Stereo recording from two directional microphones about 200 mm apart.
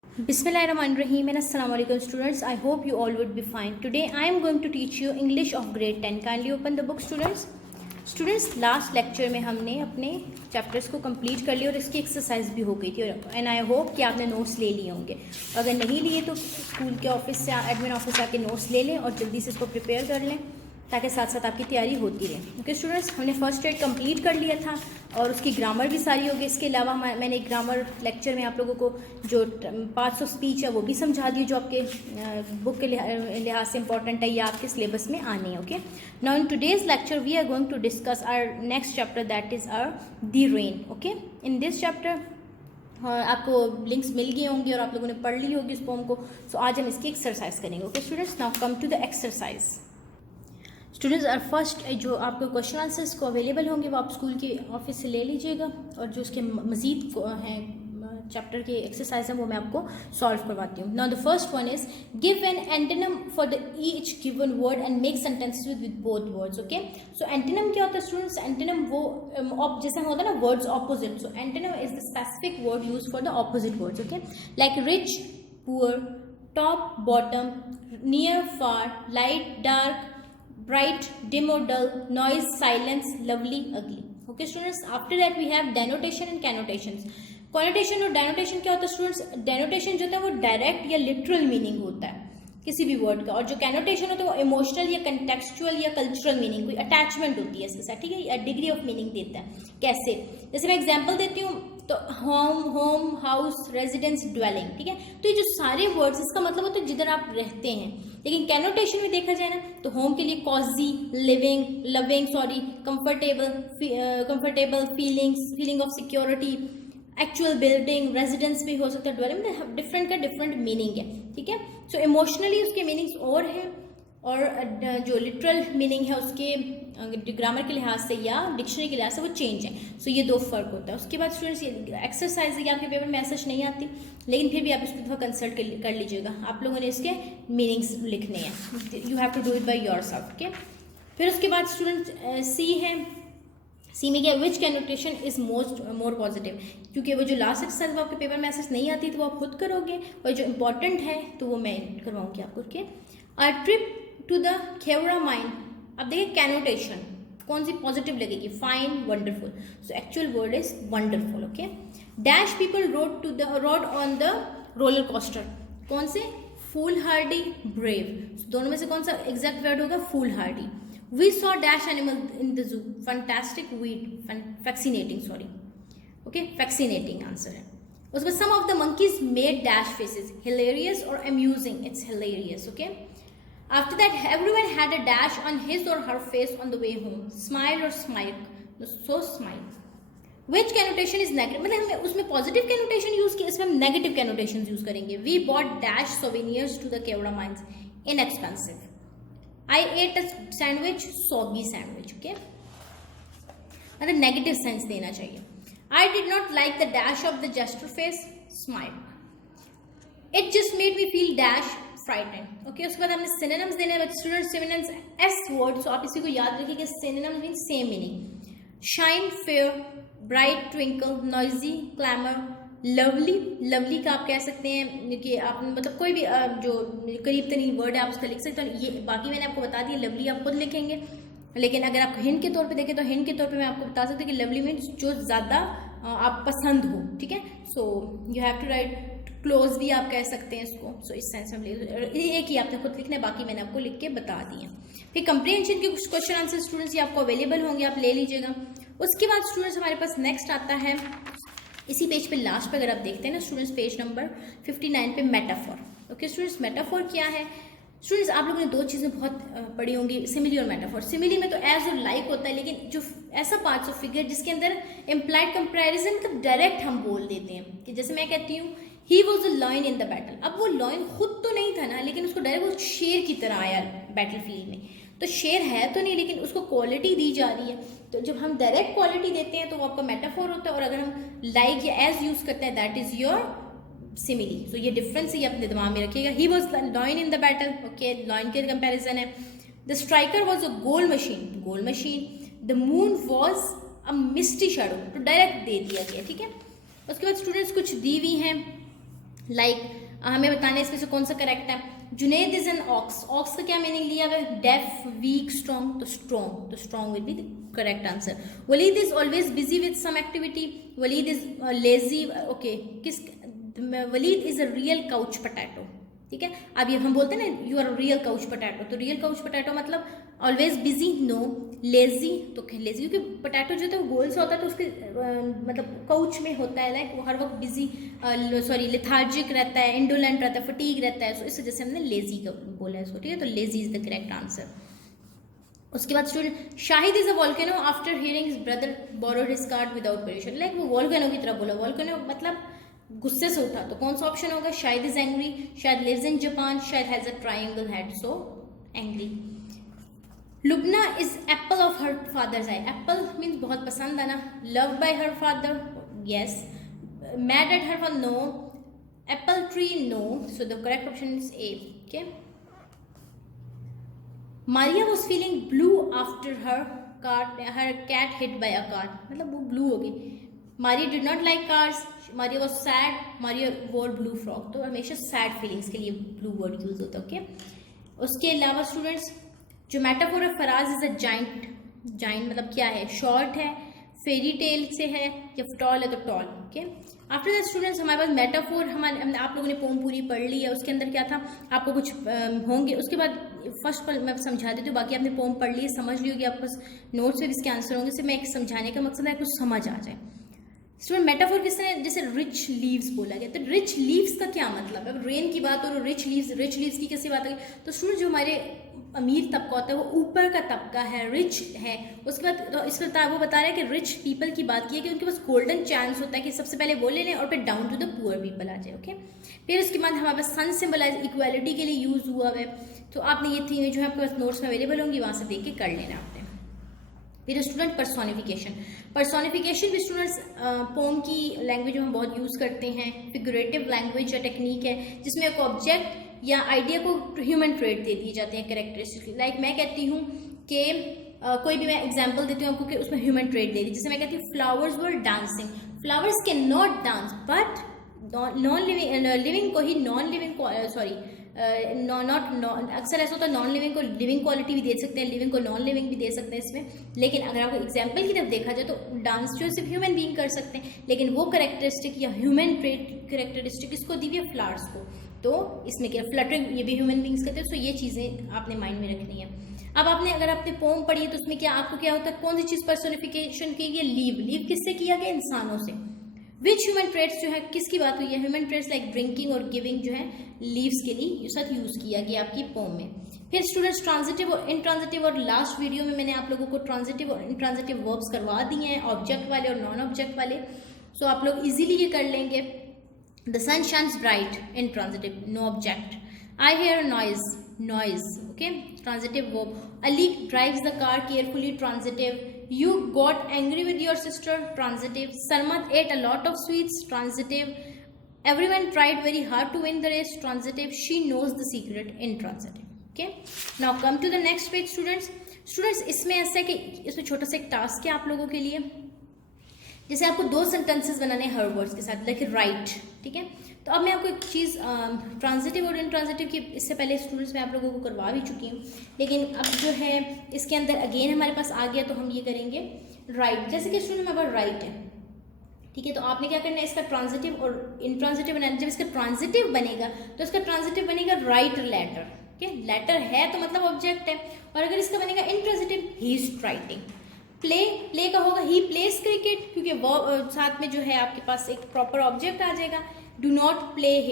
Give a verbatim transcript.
Bismillahirrahmanirrahim and Assalamu alaikum students. I hope you all would be fine. Today I am going to teach you English of grade ten. Kindly open the book students. Students last lecture में हमने अपने chapters को complete कर लिया और इसकी exercise भी हो गई थी and I hope कि आपने notes ले लिए होंगे. अगर नहीं लिए तो स्कूल के ऑफिस से एडमिन ऑफिस आके notes ले लें और जल्दी से इसको प्रिपेयर कर लें ताकि साथ साथ आपकी तैयारी होती रहे. ओके स्टूडेंट्स, हमने फर्स्ट एड कंप्लीट कर लिया था और उसकी ग्रामर भी सारी होगी. इसके अलावा मैंने एक ग्रामर लेक्चर में आप लोगों को जो पार्ट्स ऑफ स्पीच है वो भी समझा दी जो आपके बुक के लिहाज से इंपॉर्टेंट है या आपके सिलेबस में आने हैं. Okay now in today's lecture we are going to discuss our next chapter that is our the rain. Okay in this chapter आपको लिंक्स मिल गए होंगे और आप लोगों ने पढ़ ली होगी इस पोम को. सो so, आज हम इसकी एक्सरसाइज करेंगे. Okay students, now come to the exercise. Students और फर्स्ट जो आपको क्वेश्चन आंसर्स को अवेलेबल होंगे वो आप स्कूल के ऑफिस से ले लीजिएगा और जो उसके मज़ीद हैं चैप्टर के एक्सरसाइज हैं वो मैं आपको सॉल्व करवाती हूँ. Now the first one is give an antonym for the each given word and make sentences with with both words. Okay so antonym क्या होता है स्टूडेंट्स? एंटोनिम वो um, जैसे होता है ना words opposite. So antonym is the specific word use for the opposite words. Okay like rich, poor, top, bottom, near, far, light, dark, bright, dim or dull, noise, silence, lovely, ugly. Okay students, after that we have denotation and connotations. Connotation और denotation क्या होता है students? Denotation जो होता है वो direct या literal meaning होता है किसी भी वर्ड का और जो connotation होता है वो इमोशनल या कंटेक्चुअल या कल्चरल मीनिंग, कोई अटैचमेंट होती है इसके साथ. ठीक है, या डिग्री ऑफ मीनिंग देता है. कैसे? जैसे मैं एग्जांपल देती हूँ तो home, home, house, residence, dwelling. ठीक है, तो ये जो सारे वर्ड्स इसका मतलब होता है जिधर आप रहते हैं. लेकिन कैनोटेशन में देखा जाए ना तो होम के लिए कॉजी, living, loving, sorry, comfortable, comfortable, feelings, feeling of security, actual building, residence भी हो सकता है, ड्वेलिंग में डिफरेंट का डिफरेंट मीनिंग है. ठीक है, सो इमोशनली उसके मीनिंग्स और हैं और जो लिटरल मीनिंग है उसके ग्रामर के लिहाज से या डिक्शनरी के लिहाज से वो चेंज है. सो so, ये दो फर्क होता है. उसके बाद स्टूडेंट्स ये एक्सरसाइज है कि आपके पेपर में मैसेज नहीं आती लेकिन फिर भी आप इसको थोड़ा कंसल्ट कर लीजिएगा. आप लोगों ने इसके मीनिंग्स लिखने हैं. You have to do it by yourself. Okay फिर उसके बाद स्टूडेंट सी है. सी में क्या? विच कैनोटेशन इज मोस्ट मोर पॉजिटिव, क्योंकि वो जो लास्ट एक्सरसाइज वो आपके पेपर में मैसेज नहीं आती तो वो आप खुद करोगे और जो इंपॉर्टेंट है तो वो मैं करवाऊँगी आपको. Okay are trip to the Khevra mine. अब देखिए कैनोटेशन कौन सी पॉजिटिव लगेगी? Fine, wonderful. So actual word is wonderful. Okay dash people road to the road on the roller coaster. कौन से? फूल हार्डी, ब्रेव. दोनों में से कौन सा एग्जैक्ट वर्ड होगा? फूल Hardy. We saw dash animal in the zoo. Fantastic, weed, फैक्सीनेटिंग, sorry. Okay फैक्सीनेटिंग answer है. उसमें सम of the monkeys made dash faces. Hilarious और amusing. It's hilarious. Okay After that, everyone had a dash on his or her face on the way home. Smile or smile. So smile. Which connotation is negative? मतलब हमें उसमें positive connotation use की, इसमें हम negative connotations use करेंगे. We bought dash souvenirs to the Kevra mines. Inexpensive. I ate a sandwich. Soggy sandwich. Okay. मतलब negative sense देना चाहिए. I did not like the dash of the gesture face. Smile. It just made me feel dash. Frightened. Okay उसके बाद हमने synonyms देने हैं student. Synonyms S word, सो आप इसी को याद रखिए कि synonyms mean same meaning. Shine, fair, bright, twinkle, noisy, clamour, lovely. Lovely का आप कह सकते हैं कि आप मतलब कोई भी जो करीब तरीन वर्ड है आप उसका लिख सकते हो. ये बाकी मैंने आपको बता दिया, लवली आप खुद लिखेंगे लेकिन अगर आप हिंट के तौर पे देखें तो हिंट के तौर पे मैं आपको बता सकती हूँ कि लवली मीन्स जो ज़्यादा आप पसंद हो. ठीक है, so you have to right. Close भी आप कह सकते हैं इसको. सो so, इस सेंस में एक ही आपने खुद लिखना है, बाकी मैंने आपको लिख के बता दिए. फिर कंप्रीहेंशन के कुछ क्वेश्चन आंसर स्टूडेंट्स ये आपको अवेलेबल होंगे, आप ले लीजिएगा. उसके बाद स्टूडेंट्स हमारे पास नेक्स्ट आता है इसी पेज पे लास्ट पे अगर आप देखते हैं ना students page number fifty nine पे मेटाफोर. ओके स्टूडेंट्स मेटाफोर क्या है? स्टूडेंट्स आप लोगों ने दो चीज़ें बहुत पढ़ी होंगी, सिमिली और मेटाफोर. सिमिली में तो एज और लाइक होता है लेकिन जो ऐसा पार्ट्स ऑफ फिगर जिसके अंदर इम्प्लाइड कंपेरिजन मतलब डायरेक्ट हम बोल देते हैं कि जैसे मैं कहती हूँ he was a lion in the battle. अब वो लॉयन खुद तो नहीं था ना लेकिन उसको डायरेक्ट वो शेर की तरह आया बैटल फील्ड में. तो शेर है तो नहीं लेकिन उसको क्वालिटी दी जा रही है. तो जब हम डायरेक्ट क्वालिटी देते हैं तो वो आपका मेटाफोर होता है और अगर हम लाइक या एज यूज़ करते हैं दैट इज़ योर सिमिली। सो ये डिफरेंस ये अपने दिमाग में रखिएगा। He was lion in the battle, okay, lion के कंपेरिजन है। The striker was a goal machine, goal machine. The moon was a Misty shadow, तो डायरेक्ट दे दिया गया, ठीक है। उसके बाद स्टूडेंट्स कुछ दी हुई हैं, लाइक like, हमें बताना है इसमें से कौन सा करेक्ट है। Junaid is an ox, aux का क्या मीनिंग लिया हुआ है, डेफ, वीक, स्ट्रॉन्ग, तो स्ट्रॉन्ग, तो strong will be the correct answer. Waleed is always busy with some activity, Waleed is lazy, okay, किस, Waleed is a real couch potato, ठीक है। अब ये हम बोलते हैं ना you are a real couch potato, तो रियल काउच पोटैटो मतलब ऑलवेज बिजी, नो, लेजी, तो लेजी क्योंकि पोटैटो जो होता है वो गोल सा होता है, तो उसके आ, मतलब काउच में होता है, लाइक वो हर वक्त बिजी, सॉरी लेथार्जिक रहता है, इंडोलेंट रहता है, फटीग रहता है, सो इस वजह से हमने लेजी का बोला है इसको, ठीक है। तो lazy is the correct answer. उसके बाद student, Shahid is a volcano after hearing his brother borrowed his card without permission, like वो वोल्केनो की तरह बोला, वोल्केनो मतलब गुस्से से उठा, तो कौन सा ऑप्शन होगा, शायद इज एंग्री, शायद लिव्स इन जापान, शायद has a triangle head, so angry. Lubna is Apple of her father's I, Apple means बहुत पसंद आना, love bye her father, yes, mad at her father, no, Apple tree, no, so the correct option is a, okay. Maria was feeling blue after her car, her cat hit by a car, मतलब वो blue हो गई। Maria did not like cars, Maria was sad, Maria वोर blue frock, तो हमेशा sad feelings के लिए Blue World use होता है, ओके। उसके अलावा स्टूडेंट्स, जो metaphor of Faraz is a giant, giant मतलब क्या है, शॉर्ट है, फेरी टेल से है, या टॉल है तो toll, okay. After that students हमारे पास मेटाफोर, हमारे आप लोगों ने पोम पूरी पढ़ ली है, उसके अंदर क्या था आपको कुछ होंगे, उसके बाद फर्स्ट पर मैं समझा देती हूँ, बाकी आपने पोम पढ़ ली है, समझ ली होगी, आपके पास नोट्स में इसके आंसर होंगे, सिर्फ मैं एक समझाने का मकसद है कुछ समझ आ जाए। स्टूडेंट मेटाफोर किस तरह, जैसे रिच लीव्स बोला गया, तो रिच लीव्स का क्या मतलब है, अब रेन की बात हो, रिच लीव्स, रिच लीव्स की कैसे बात है, तो स्टूडेंट जो हमारे अमीर तबका होता है वो ऊपर का तबका है, रिच है। उसके बाद तो इस पर वो बता रहा है कि रिच पीपल की बात की है कि उनके पास गोल्डन चांस होता है कि सबसे पहले वो ले लें और फिर down to the poor people आ जाए, ओके। फिर उसके बाद हमारे पास सन सिंबलाइज इक्वालिटी के लिए यूज़ हुआ है, तो आपने ये थी जो है आपके पास नोट्स में अवेलेबल होंगी, वहाँ से देख के कर लेना आपने। फिर स्टूडेंट पर्सोनिफिकेशन, पर्सोनिफिकेशन भी स्टूडेंट्स पोम की लैंग्वेज में हम बहुत यूज़ करते हैं, फिगरेटिव लैंग्वेज या टेक्निक है जिसमें एक ऑब्जेक्ट या आइडिया को ह्यूमन ट्रेट दे दिए जाते हैं, कैरेक्टरिस्टिक। लाइक मैं कहती हूँ कि uh, कोई भी मैं एग्जांपल देती हूँ आपको कि उसमें ह्यूमन ट्रेट दे दी, जैसे मैं कहती हूँ flowers were dancing, flowers can not dance but non living living को ही नॉन लिविंग सॉरी नॉट अक्सर ऐसा होता है नॉन लिविंग को लिविंग क्वालिटी भी दे सकते हैं, लिविंग को नॉन लिविंग भी दे सकते हैं इसमें। लेकिन अगर आपको एग्जांपल की तरफ देखा जाए तो डांस जो सिर्फ ह्यूमन बीइंग कर सकते हैं, लेकिन वो कैरेक्टरिस्टिक या ह्यूमन ट्रेट कैरेक्टरिस्टिक किसको दी हुई है, फ्लावर्स को, तो इसमें क्या फ्लटरिंग ये भी ह्यूमन बींग्स करते हैं। सो ये चीज़ें आपने माइंड में रखनी है। अब आपने अगर आपने पोम पढ़ी है तो उसमें क्या आपको क्या होता है, कौन सी चीज़ पर्सोनिफिकेशन की गई, लीव, लीव किससे किया गया, इंसानों से। विच ह्यूमन ट्रेट्स जो है किसकी बात हुई है, ह्यूमन ट्रेट्स लाइक ड्रिंकिंग और गिविंग जो है लीव्स के लिए साथ यूज़ किया गया आपकी पोम में। फिर स्टूडेंट्स ट्रांजिटिव और इंट्रांजिटिव, और लास्ट वीडियो में मैंने आप लोगों को ट्रांजिटिव और इंट्रांजिटिव वर्ब्स करवा दिए हैं, ऑब्जेक्ट वाले और नॉन ऑब्जेक्ट वाले, सो आप लोग इजीली ये कर लेंगे। The sun shines bright, intransitive, no object. I hair noise, noise, okay, transitive verb. Ali drives the car carefully, transitive. You got angry with your sister, transitive. Sarmat ate a lot of sweets, transitive. Everyone tried very hard to win the race, transitive. She knows the secret, intransitive. Okay. Now come to the next page, students. Students, इसमें ऐसा है कि इसमें छोटा सा एक task है आप लोगों के लिए, जैसे आपको दो सेंटेंसेस बनाने हैं हर वर्ड्स के साथ, लाइक राइट, ठीक है। तो अब मैं आपको एक चीज़ ट्रांजिटिव और इंट्रांजिटिव की इससे पहले स्टूडेंट्स में आप लोगों को करवा भी चुकी हूँ, लेकिन अब जो है इसके अंदर अगेन हमारे पास आ गया तो हम ये करेंगे राइट। जैसे कि स्टूडेंट हमारे पास राइट है, ठीक है, तो आपने क्या करना है, इसका ट्रांजिटिव और इंट्रांजिटिव बनाना। जब इसका ट्रांजिटिव बनेगा तो इसका ट्रांजिटिव बनेगा राइट लेटर, ठीक है, लेटर है तो मतलब ऑब्जेक्ट है। और अगर इसका बनेगा intransitive, he is writing. Play, play का होगा ही प्लेस क्रिकेट, क्योंकि वो साथ में जो है आपके पास एक प्रॉपर ऑब्जेक्ट आ जाएगा। Do not play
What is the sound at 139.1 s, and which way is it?
A woman's voice, 35° left (ahead or behind).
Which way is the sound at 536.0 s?
55° left (ahead or behind).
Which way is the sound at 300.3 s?
45° left (ahead or behind).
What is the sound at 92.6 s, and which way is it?
A woman's voice, 35° left (ahead or behind).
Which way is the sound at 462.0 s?
50° left (ahead or behind).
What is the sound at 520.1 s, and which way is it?
A woman's voice, 50° left (ahead or behind).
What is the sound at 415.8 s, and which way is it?
A woman's voice, 45° left (ahead or behind).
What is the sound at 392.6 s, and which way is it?
A woman's voice, 50° left (ahead or behind).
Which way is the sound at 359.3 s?
50° left (ahead or behind).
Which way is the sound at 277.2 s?
50° left (ahead or behind).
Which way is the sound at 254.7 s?
45° left (ahead or behind).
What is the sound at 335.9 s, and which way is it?
A woman's voice, 50° left (ahead or behind).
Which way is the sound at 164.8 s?
30° left (ahead or behind).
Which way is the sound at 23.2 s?
10° left (ahead or behind).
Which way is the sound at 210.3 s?
50° left (ahead or behind).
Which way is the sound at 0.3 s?
Centre (ahead or behind).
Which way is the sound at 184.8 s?
50° left (ahead or behind).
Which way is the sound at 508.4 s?
50° left (ahead or behind).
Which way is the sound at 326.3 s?
50° left (ahead or behind).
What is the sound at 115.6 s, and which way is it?
A woman's voice, 30° left (ahead or behind).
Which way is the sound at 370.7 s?
50° left (ahead or behind).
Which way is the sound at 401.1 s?
50° left (ahead or behind).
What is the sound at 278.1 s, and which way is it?
A woman's voice, 55° left (ahead or behind).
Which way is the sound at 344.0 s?
50° left (ahead or behind).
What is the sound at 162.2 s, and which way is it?
A woman's voice, 40° left (ahead or behind).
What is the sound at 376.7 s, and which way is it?
A woman's voice, 50° left (ahead or behind).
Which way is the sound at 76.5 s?
30° left (ahead or behind).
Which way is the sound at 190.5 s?
45° left (ahead or behind).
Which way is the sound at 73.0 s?
20° left (ahead or behind).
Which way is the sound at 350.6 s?
45° left (ahead or behind).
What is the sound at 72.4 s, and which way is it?
A woman's voice, 30° left (ahead or behind).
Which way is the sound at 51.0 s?
Centre (ahead or behind).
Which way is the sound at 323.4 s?
45° left (ahead or behind).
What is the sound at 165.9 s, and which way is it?
A woman's voice, 50° left (ahead or behind).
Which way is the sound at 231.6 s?
45° left (ahead or behind).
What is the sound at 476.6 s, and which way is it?
A woman's voice, 50° left (ahead or behind).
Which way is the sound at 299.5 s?
45° left (ahead or behind).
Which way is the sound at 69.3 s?
25° left (ahead or behind).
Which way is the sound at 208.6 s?
50° left (ahead or behind).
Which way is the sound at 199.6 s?
50° left (ahead or behind).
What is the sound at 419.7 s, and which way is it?
A woman's voice, 50° left (ahead or behind).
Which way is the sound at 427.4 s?
50° left (ahead or behind).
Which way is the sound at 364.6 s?
50° left (ahead or behind).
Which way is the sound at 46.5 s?
10° left (ahead or behind).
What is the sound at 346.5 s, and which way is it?
A woman's voice, 55° left (ahead or behind).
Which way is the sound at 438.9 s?
50° left (ahead or behind).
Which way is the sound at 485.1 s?
50° left (ahead or behind).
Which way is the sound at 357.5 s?
50° left (ahead or behind).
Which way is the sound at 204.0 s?
45° left (ahead or behind).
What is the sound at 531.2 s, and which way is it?
A woman's voice, 50° left (ahead or behind).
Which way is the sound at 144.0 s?
30° left (ahead or behind).